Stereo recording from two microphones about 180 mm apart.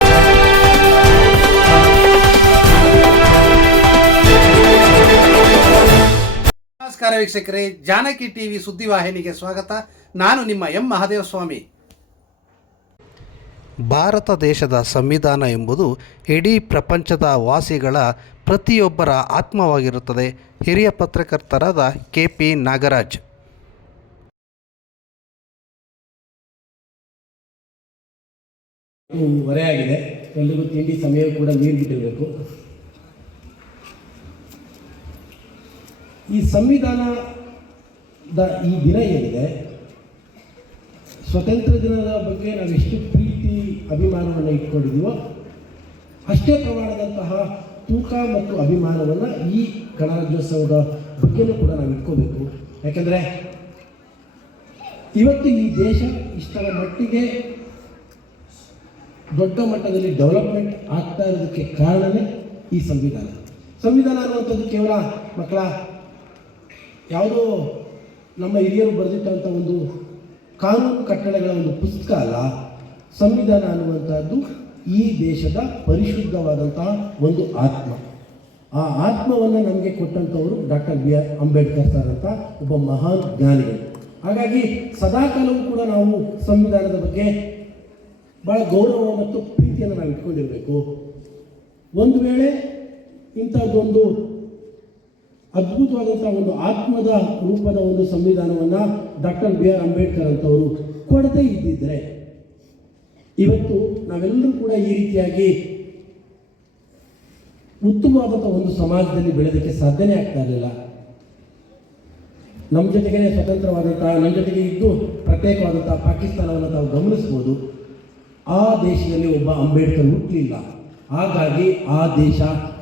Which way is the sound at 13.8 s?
55° left (ahead or behind).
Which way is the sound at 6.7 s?
10° right (ahead or behind).